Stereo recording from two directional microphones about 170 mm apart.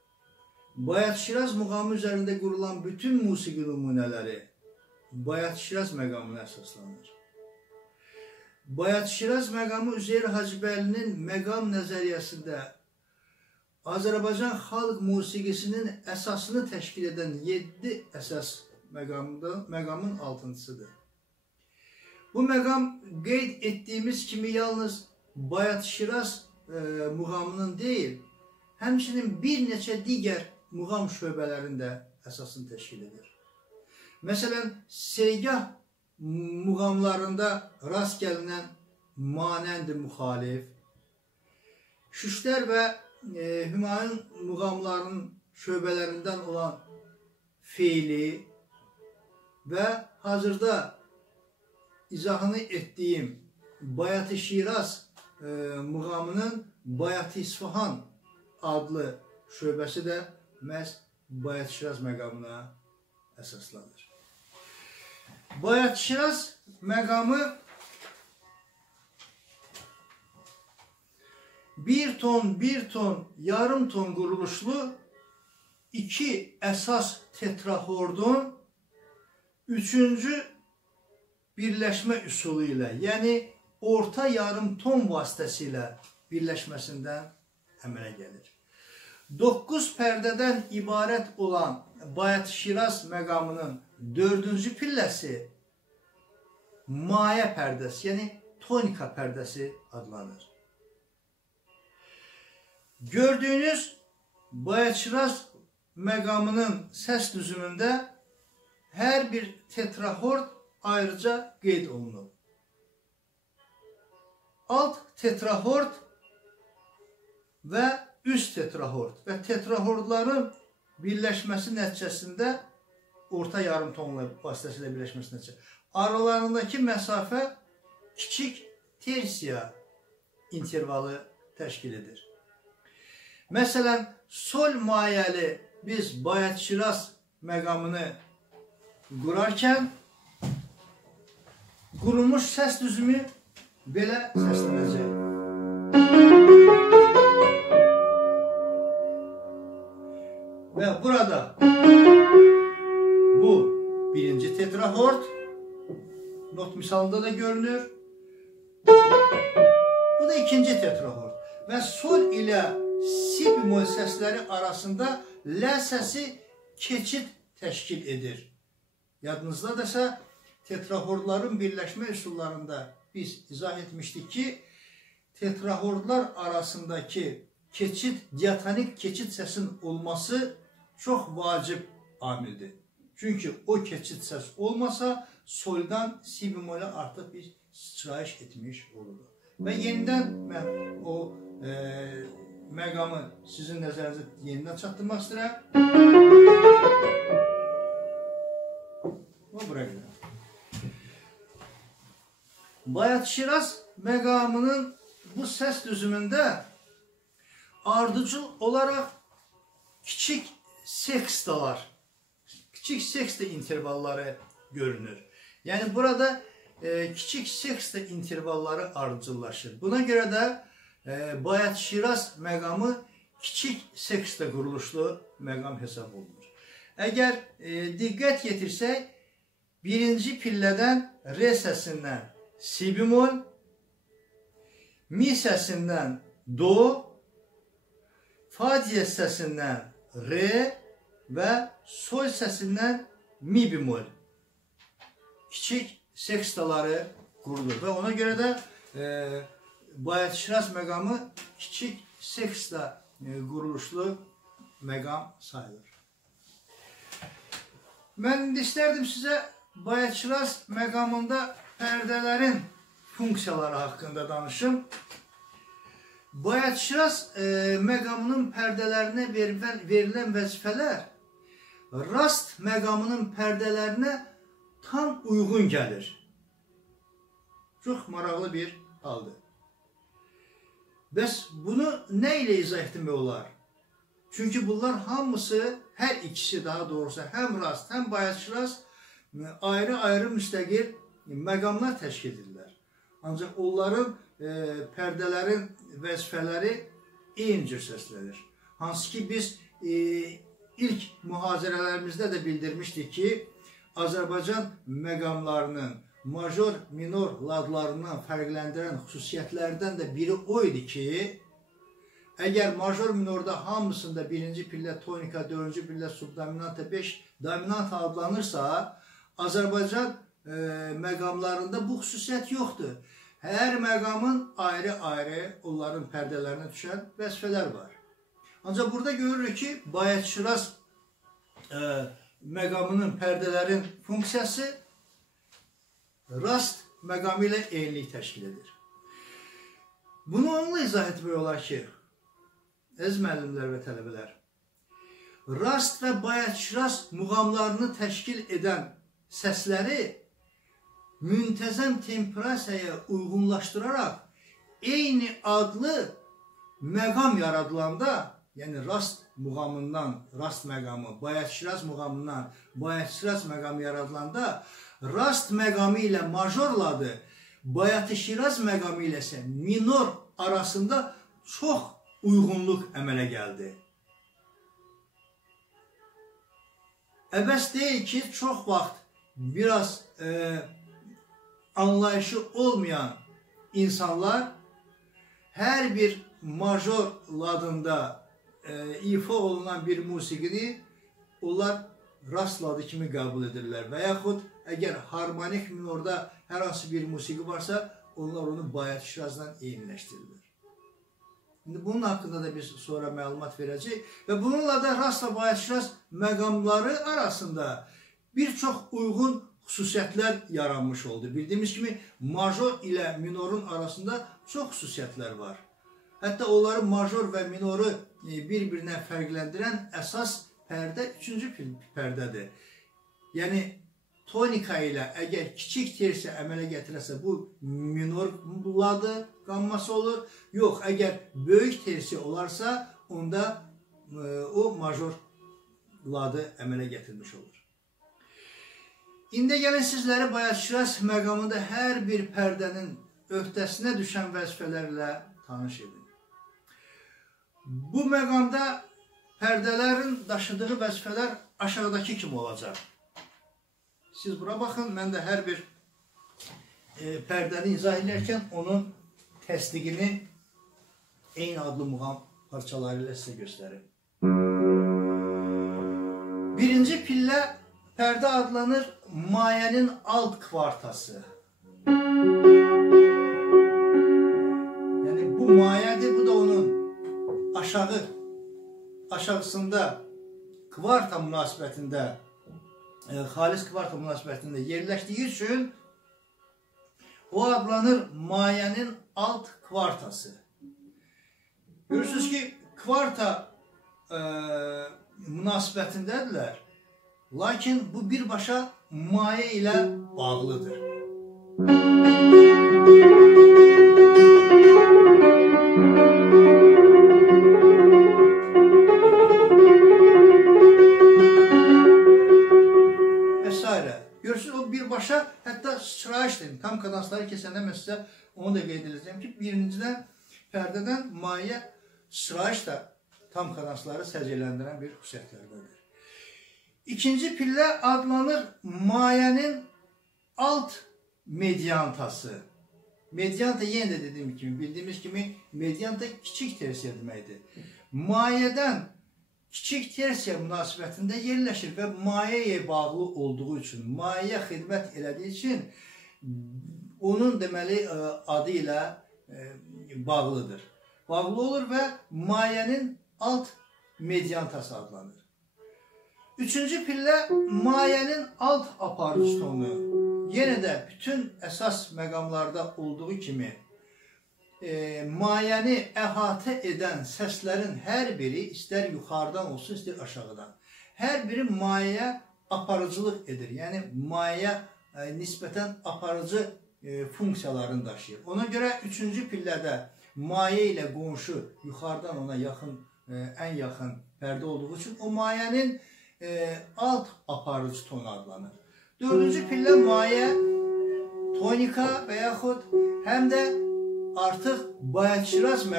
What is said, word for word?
Bayat-Şiraz muğamı üzərində qurulan bütün musiqi nümunələri Bayat-Şiraz məqamına əsaslanır. Bayat-Şiraz məqamı Üzeyir Hacıbəylinin məqam nəzəriyyəsində Azərbaycan xalq musiqisinin əsasını təşkil edən yeddi əsas məqamın altıncısıdır. Bu məqam qeyd etdiyimiz kimi yalnız Bayat-Şiraz muğamının deyil, həmçinin bir neçə digər muğam şöbələrində əsasını təşkil edir. Məsələn, Seygah muğamlarında rast gəlinən manəndi müxalif, Şüştər və e, Hümayun muğamlarının şöbələrindən olan feili və hazırda izahını etdiyim Bayat-ı Şiraz e, muğamının Bayat-ı İsfahan adlı şöbəsi də məhz Bayat-Şiraz məqamına əsaslanır. Bayat-Şiraz məqamı bir ton, bir ton, yarım ton quruluşlu iki əsas tetrahordun üçüncü birləşmə üsulu ilə, yəni orta yarım ton vasitəsilə birləşməsindən əmələ gəlir. doqquz pərdədən ibarət olan Bayat-Şiraz məqamının dördüncü pilləsi mayə pərdəsi, yəni tonika pərdəsi adlanır. Gördüyünüz Bayat-Şiraz məqamının səs düzümündə hər bir tetrahord ayrıca qeyd olunub. Alt tetrahord və üst tetrahord və tetrahordların birləşməsi nəticəsində orta yarım tonla vasitəsilə birləşməsi nəticəsində aralarındakı məsafə kiçik tersiya intervalı təşkil edir. Məsələn, sol mayəli biz Bayat-Şiraz məqamını qurarkən qurulmuş səs düzümü belə səslənəcək. Və burada bu birinci tetrahord not misalında da görünür. Bu da ikinci tetrahord. Və sol ilə si bemol səsləri arasında lə səsi keçid təşkil edir. Yadınızdadırsa tetrahordların birləşmə üsullarında biz izah etmişdik ki, Tetrahordlar arasındaki keçid, diatonik keçid səsinin olması çox vacib amildir. Çünki o keçid səs olmasa soldan si bemolə artıq bir sıçrayış etmiş olur. Və yenidən mən o e, məqamı sizin nəzərinizə yenidən çatdırmaq istəyirəm. O bura qədər. Bayat Şiraz məqamının bu səs düzümündə ardıcıl olaraq kiçik sekstalar, kiçik seksta intervalları görünür. Yəni burada e, kiçik seksta intervalları ardıcıllaşır. Buna görə də e, Bayat Şiraz məqamı kiçik seksta quruluşlu məqam hesab olunur. Əgər e, diqqət yetirsək, birinci pillədən re səsindən si bemol, mi səsindən do, fa diyez səsindən re və sol səsindən mi bemol kiçik sekstaları qurulur və ona görə də e, Bayat Şiraz məqamı kiçik seksta e, quruluşlu məqam sayılır. Mən istərdim sizə Bayat Şiraz məqamında pərdələrin funksiyaları haqqında danışım. Bayat Şiraz e, məqamının pərdələrinə verilən, verilən vəzifələr rast məqamının pərdələrinə tam uyğun gəlir. Çox maraqlı bir haldır. Bəs bunu nə ilə izah etmək olar? Çünki bunlar hamısı, hər ikisi daha doğrusu, həm rast, həm Bayat Şiraz ayrı-ayrı müstəqil məqamlar təşkil edirlər. Ancaq onların e, pərdələrin vəzifələri eyni cür səslənir. Hansı ki biz e, ilk mühazirələrimizdə də bildirmişdik ki, Azərbaycan məqamlarının major, minor ladlarından fərqləndirən xüsusiyyətlərdən də biri o idi ki, Əgər major minorda hamısında birinci pillə tonika, dördüncü pillə subdominanta, beş dominanta adlanırsa, Azərbaycan e, məqamlarında bu xüsusiyyət yoxdur. Hər məqamın ayrı-ayrı onların pərdələrinə düşən vəzifələr var. Ancaq burada görürük ki, Bayat-Şiraz e, məqamının, pərdələrin funksiyası rast məqamı ilə eynilik təşkil edir. Bunu onunla izah etmək olar ki, əziz müəllimlər və tələbələr, rast və Bayat-Şiraz muğamlarını təşkil edən səsləri müntəzəm temperasiyaya uyğunlaşdıraraq eyni adlı məqam yaradılanda, yəni rast muğamından, rast məqamı, Bayat-Şiraz muğamından, Bayat-Şiraz məqamı yaradılanda, rast məqamı ilə majorladı, Bayat-Şiraz məqamı ilə isə minor arasında çox uyğunluq əmələ gəldi. Əbəs deyil ki, çox vaxt biraz e, anlayışı olmayan insanlar hər bir major ladında e, ifa olunan bir musiqini onlar rast ladı kimi qəbul edirlər və yaxud əgər harmonik minorda hər hansı bir musiqi varsa, onlar onu Bayat-Şirazla eyniləşdirirlər. İndi bunun haqqında da biz sonra məlumat verəcəyik və bununla da rastla Bayat-Şiraz məqamları arasında bir çox uyğun xüsusiyyətlər yaranmış oldu. Bildiyimiz kimi major ilə minorun arasında çox xüsusiyyətlər var. Hətta onları major və minoru bir-birinə fərqləndirən əsas pərdə üçüncü pərdədir. Yəni tonika ilə əgər kiçik tersiya əmələ gətirəsə bu minor ladı qamması olur. Yox, əgər böyük tersiya olarsa onda e, o major ladı əmələ gətirmiş olur. İndi gəlin sizləri Bayat-Şiraz məqamında hər bir pərdənin öhdəsinə düşən vəzifələrlə tanış edin. Bu məqamda pərdələrin daşıdığı vəzifələr aşağıdakı kimi olacaq. Siz bura baxın, mən də hər bir e, pərdəni izah edərkən onun təsdiqini eyni adlı muğam parçaları ilə sizə göstərim. Birinci pillə pərdə adlanır mayənin alt kvartası. Yəni bu mayədir, bu da onun aşağı, aşağısında kvarta münasibətində E, xalis kvarta münasibətində yerləşdiyi üçün o adlanır mayənin alt kvartası. Görürsünüz ki, kvarta e, münasibətindədirlər, lakin bu birbaşa mayə ilə bağlıdır. Görürsünüz, o birbaşa, hətta sıçrayış dedim, tam kadansları kesəndə mən sizə onu da qeyd edəcəm ki, birincidən pərdədən mayə sıçrayış da tam kadansları səciyyələndirən bir xüsusiyyətlərdədir. İkinci pillə adlanır mayənin alt mediantası. Medianta yenə də dediyim kimi, bildiyimiz kimi medianta kiçik tersiya deməkdir. Mayədən kiçik tersiya münasibətində yerləşir və mayəyə bağlı olduğu üçün, mayəyə xidmət elədiyi üçün onun deməli adı ilə bağlıdır. Bağlı olur və mayənin alt mediantası adlanır. Üçüncü pillə mayənin alt aparıcı tonu. Yenə də bütün əsas məqamlarda olduğu kimi E, mayəni əhatə edən səslərin hər biri, istər yuxarıdan olsun, istər aşağıdan, hər biri mayəyə aparıcılıq edir. Yəni, mayəyə e, nisbətən aparıcı e, funksiyalarını daşıyır. Ona görə üçüncü pillədə mayə ilə qonşu, yuxarıdan ona yaxın, e, ən yaxın pərdə olduğu üçün o mayənin e, alt aparıcı tonu adlanır. Dördüncü pillə mayə, tonika və yaxud həm də artıq Bayat-Şiraz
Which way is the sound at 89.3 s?
Centre (ahead or behind).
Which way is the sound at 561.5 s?
5° left (ahead or behind).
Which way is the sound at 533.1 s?
5° left (ahead or behind).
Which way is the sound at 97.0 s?
5° right (ahead or behind).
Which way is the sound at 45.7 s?
Centre (ahead or behind).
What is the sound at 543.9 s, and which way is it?
Speech, 5° left (ahead or behind).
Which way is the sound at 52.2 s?
Centre (ahead or behind).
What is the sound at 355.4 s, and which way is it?
A man's voice, centre (ahead or behind).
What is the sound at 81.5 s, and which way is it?
Speech, 5° right (ahead or behind).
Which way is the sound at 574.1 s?
Centre (ahead or behind).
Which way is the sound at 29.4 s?
Centre (ahead or behind).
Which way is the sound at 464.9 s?
45° right (ahead or behind).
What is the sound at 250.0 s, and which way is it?
A man's voice, centre (ahead or behind).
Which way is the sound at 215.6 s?
Centre (ahead or behind).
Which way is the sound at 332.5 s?
Centre (ahead or behind).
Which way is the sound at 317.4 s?
Centre (ahead or behind).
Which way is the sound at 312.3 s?
Centre (ahead or behind).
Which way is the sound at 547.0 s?
5° left (ahead or behind).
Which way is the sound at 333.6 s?
Centre (ahead or behind).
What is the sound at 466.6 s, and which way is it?
Music, centre (ahead or behind).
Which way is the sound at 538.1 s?
Centre (ahead or behind).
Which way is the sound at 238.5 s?
5° right (ahead or behind).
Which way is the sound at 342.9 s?
Centre (ahead or behind).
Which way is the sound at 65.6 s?
5° left (ahead or behind).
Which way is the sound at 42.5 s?
Centre (ahead or behind).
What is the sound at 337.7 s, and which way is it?
A man's voice, 5° right (ahead or behind).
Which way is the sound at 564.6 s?
5° left (ahead or behind).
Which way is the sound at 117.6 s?
Centre (ahead or behind).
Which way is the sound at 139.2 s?
Centre (ahead or behind).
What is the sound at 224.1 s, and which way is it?
Speech, centre (ahead or behind).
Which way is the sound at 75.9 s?
Centre (ahead or behind).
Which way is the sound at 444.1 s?
Centre (ahead or behind).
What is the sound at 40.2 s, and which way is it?
Speech, centre (ahead or behind).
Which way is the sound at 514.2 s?
Centre (ahead or behind).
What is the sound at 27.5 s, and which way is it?
Speech, centre (ahead or behind).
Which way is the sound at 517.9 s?
Centre (ahead or behind).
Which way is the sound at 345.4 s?
Centre (ahead or behind).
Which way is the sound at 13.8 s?
Centre (ahead or behind).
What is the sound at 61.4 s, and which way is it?
Speech, centre (ahead or behind).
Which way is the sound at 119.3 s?
5° right (ahead or behind).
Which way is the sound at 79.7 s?
5° right (ahead or behind).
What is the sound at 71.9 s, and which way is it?
Speech, 5° right (ahead or behind).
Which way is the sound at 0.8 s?
Centre (ahead or behind).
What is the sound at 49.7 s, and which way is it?
Speech, centre (ahead or behind).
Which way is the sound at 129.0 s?
Centre (ahead or behind).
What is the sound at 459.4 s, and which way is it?
Speech, 10° right (ahead or behind).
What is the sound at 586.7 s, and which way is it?
Speech, centre (ahead or behind).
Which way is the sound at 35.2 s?
Centre (ahead or behind).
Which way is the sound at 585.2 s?
5° left (ahead or behind).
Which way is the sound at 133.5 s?
Centre (ahead or behind).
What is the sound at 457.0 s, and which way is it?
Speech, 5° right (ahead or behind).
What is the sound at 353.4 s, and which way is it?
A man's voice, centre (ahead or behind).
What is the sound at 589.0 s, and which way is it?
Speech, 5° left (ahead or behind).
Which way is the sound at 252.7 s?
Centre (ahead or behind).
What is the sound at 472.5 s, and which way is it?
Music, 5° right (ahead or behind).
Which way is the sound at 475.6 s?
Centre (ahead or behind).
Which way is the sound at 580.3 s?
Centre (ahead or behind).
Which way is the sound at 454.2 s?
Centre (ahead or behind).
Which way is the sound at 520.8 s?
Centre (ahead or behind).